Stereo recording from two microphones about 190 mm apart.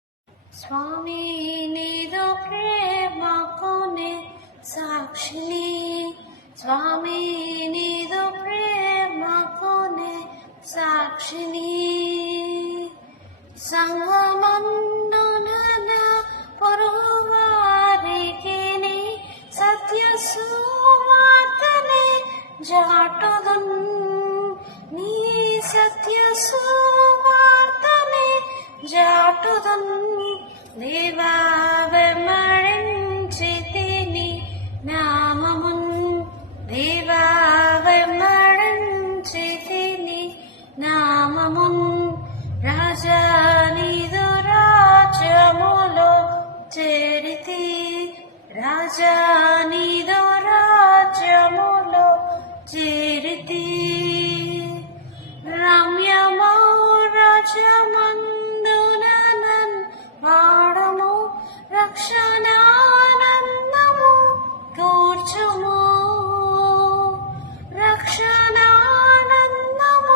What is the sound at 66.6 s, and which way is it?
Music, 60° left (ahead or behind).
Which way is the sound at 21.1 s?
60° left (ahead or behind).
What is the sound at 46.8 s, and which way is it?
Music, 60° left (ahead or behind).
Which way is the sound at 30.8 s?
65° left (ahead or behind).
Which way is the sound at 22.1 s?
60° left (ahead or behind).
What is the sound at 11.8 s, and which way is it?
Music, 65° left (ahead or behind).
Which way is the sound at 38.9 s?
60° left (ahead or behind).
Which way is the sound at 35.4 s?
60° left (ahead or behind).